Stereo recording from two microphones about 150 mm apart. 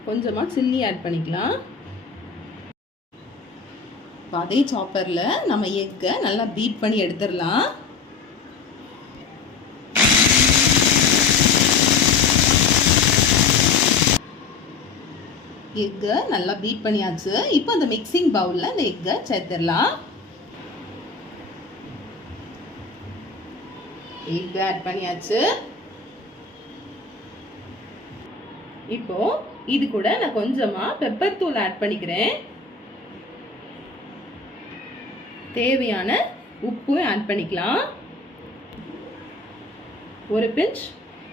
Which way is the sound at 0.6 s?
30° left (ahead or behind).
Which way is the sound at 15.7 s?
25° left (ahead or behind).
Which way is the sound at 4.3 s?
35° left (ahead or behind).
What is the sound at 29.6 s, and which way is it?
A woman's voice, 5° left (ahead or behind).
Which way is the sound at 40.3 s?
10° left (ahead or behind).